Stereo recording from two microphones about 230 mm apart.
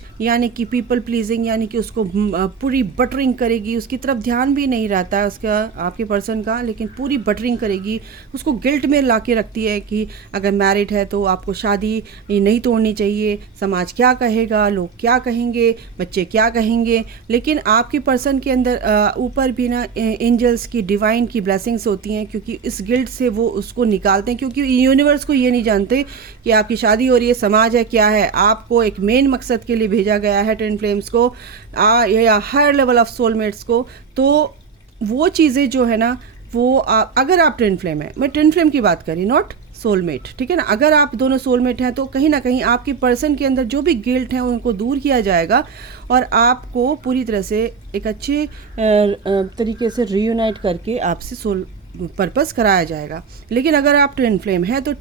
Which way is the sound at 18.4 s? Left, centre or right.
Right.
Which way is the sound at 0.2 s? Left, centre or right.
Right.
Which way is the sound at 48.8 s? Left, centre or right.
Right.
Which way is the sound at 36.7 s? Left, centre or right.
Right.